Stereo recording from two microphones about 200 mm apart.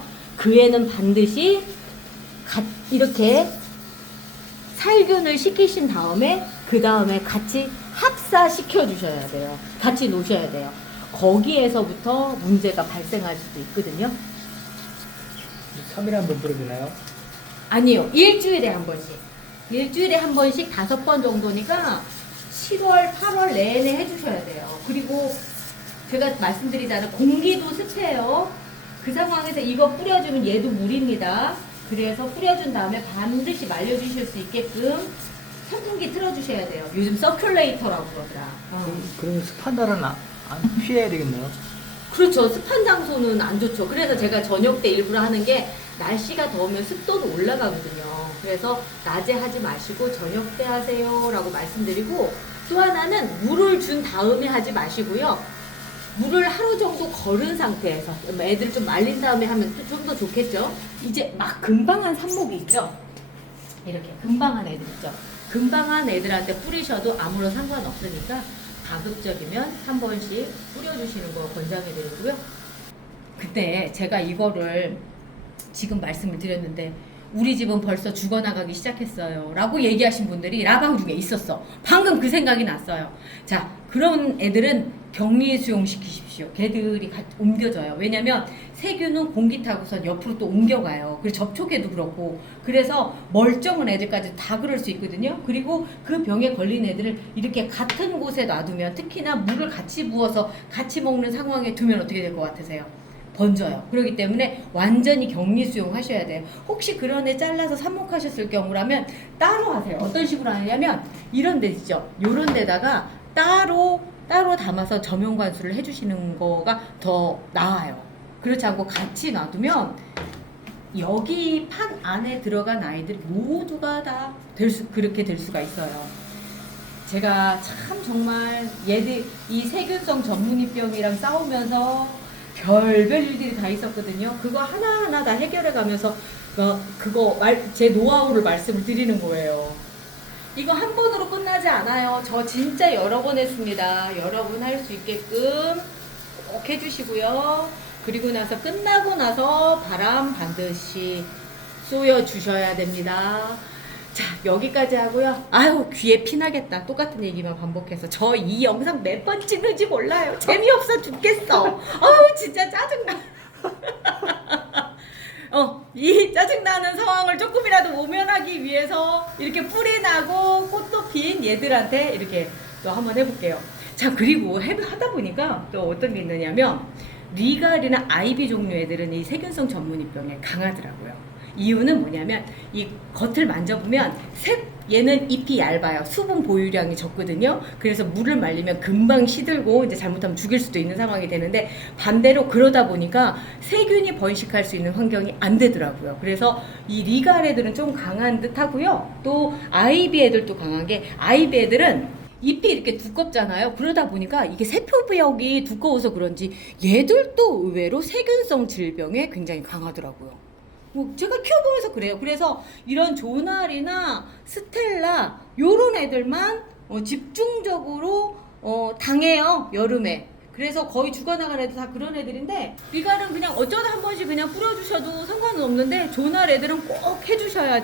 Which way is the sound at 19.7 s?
50° left (ahead or behind).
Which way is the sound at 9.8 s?
25° left (ahead or behind).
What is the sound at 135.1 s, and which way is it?
A woman's voice, 65° right (ahead or behind).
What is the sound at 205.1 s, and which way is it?
A woman's voice, 60° right (ahead or behind).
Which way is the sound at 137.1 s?
60° right (ahead or behind).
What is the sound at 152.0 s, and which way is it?
A woman's voice, 65° right (ahead or behind).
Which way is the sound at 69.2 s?
65° right (ahead or behind).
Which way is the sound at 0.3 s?
30° left (ahead or behind).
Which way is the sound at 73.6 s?
60° right (ahead or behind).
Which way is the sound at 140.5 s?
55° right (ahead or behind).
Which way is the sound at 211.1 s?
60° right (ahead or behind).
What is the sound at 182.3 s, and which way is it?
A woman's voice, 65° right (ahead or behind).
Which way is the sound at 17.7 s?
50° left (ahead or behind).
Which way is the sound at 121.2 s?
65° right (ahead or behind).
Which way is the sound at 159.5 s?
65° right (ahead or behind).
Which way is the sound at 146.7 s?
45° right (ahead or behind).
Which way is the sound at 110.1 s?
55° right (ahead or behind).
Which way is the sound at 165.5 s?
65° right (ahead or behind).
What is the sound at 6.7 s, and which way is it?
A woman's voice, 25° left (ahead or behind).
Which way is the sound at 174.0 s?
60° right (ahead or behind).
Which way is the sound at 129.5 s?
55° right (ahead or behind).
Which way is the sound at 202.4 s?
60° right (ahead or behind).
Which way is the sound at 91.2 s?
55° right (ahead or behind).